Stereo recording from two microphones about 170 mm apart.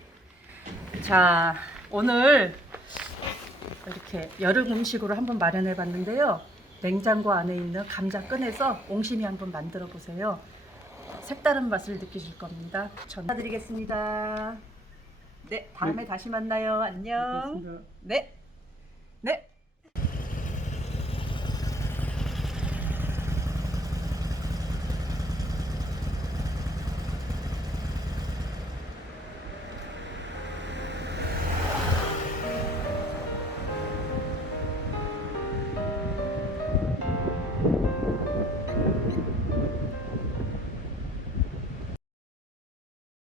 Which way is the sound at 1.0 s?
10° right (ahead or behind).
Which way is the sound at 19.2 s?
15° right (ahead or behind).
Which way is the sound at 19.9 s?
50° left (ahead or behind).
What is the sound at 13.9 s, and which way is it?
Speech, 20° right (ahead or behind).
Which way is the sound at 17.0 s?
Centre (ahead or behind).